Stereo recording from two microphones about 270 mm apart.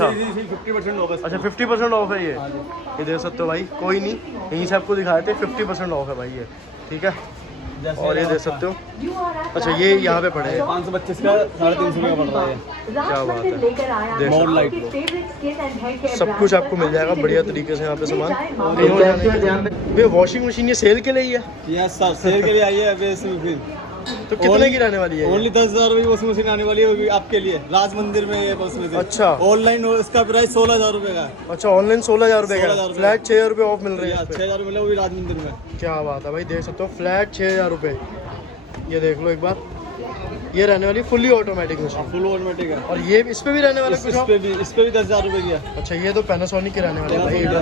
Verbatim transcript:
Fifty percent of है। अच्छा fifty percent of है ये, ये देख सकते हो भाई। कोई नहीं, यहीं से आपको दिखाए थे, फिफ्टी परसेंट ऑफ है भाई ये, ठीक है। और ये देख सकते हो। अच्छा ये यहाँ पे पड़े हैं पाँच सौ पच्चीस का, साढ़े तीन सौ का पड़ रहा है। क्या बात है, देख सकते हो सब कुछ आपको मिल जाएगा बढ़िया तरीके से यहाँ पे सामान। भैया वॉशिंग मशीन ये सेल के लिए ही है? यस सर, सेल के लिए आई है। तो कितने की रहने वाली है? ओनली दस हजार रुपये वॉशिंग मशीन आने वाली है आपके लिए, राज मंदिर में ये वॉशिंग मशीन। अच्छा ऑनलाइन इसका प्राइस सोलह हजार रुपए का। अच्छा ऑनलाइन सोलह हजार रुपए का, फ्लैट छह हजार रुपए ऑफ मिल रही है। छह हजार मिला वो भी राज मंदिर में। क्या बात है भाई, देख सकते हो फ्लैट छह हजार रुपए। ये देख लो एक बार, ये रहने वाली fully automatic machine. Full automatic है। और ये इस पे भी रहने वाला कुछ? इस पे भी इस पे भी दस हजार रुपए की है। अच्छा ये तो पैनासोनिक की रहने वाली है भाई।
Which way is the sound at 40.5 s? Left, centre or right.
Centre.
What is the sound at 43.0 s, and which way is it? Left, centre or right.
A man's voice, centre.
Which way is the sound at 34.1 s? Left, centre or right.
Right.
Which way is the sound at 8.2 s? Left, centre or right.
Centre.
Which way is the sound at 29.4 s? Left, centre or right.
Right.